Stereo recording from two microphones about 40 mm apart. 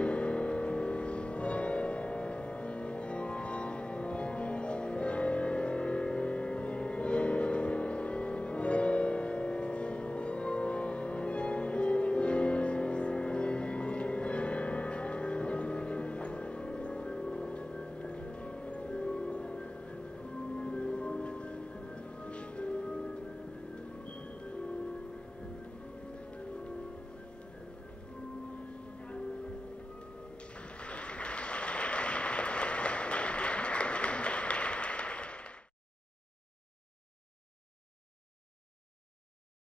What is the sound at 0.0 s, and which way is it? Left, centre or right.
Vehicle, left.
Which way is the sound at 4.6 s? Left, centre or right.
Left.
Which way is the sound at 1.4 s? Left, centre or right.
Left.